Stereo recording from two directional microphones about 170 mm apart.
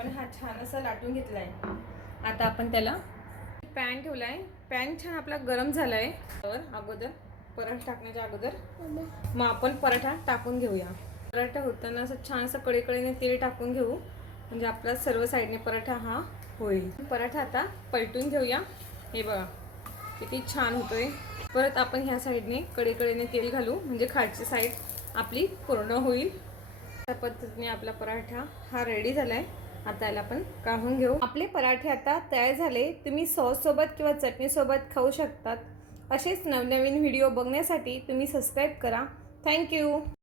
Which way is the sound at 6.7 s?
25° left (ahead or behind).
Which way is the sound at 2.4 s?
35° left (ahead or behind).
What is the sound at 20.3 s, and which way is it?
A woman's voice, 25° left (ahead or behind).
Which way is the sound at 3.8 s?
10° left (ahead or behind).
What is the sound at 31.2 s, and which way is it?
A woman's voice, 30° right (ahead or behind).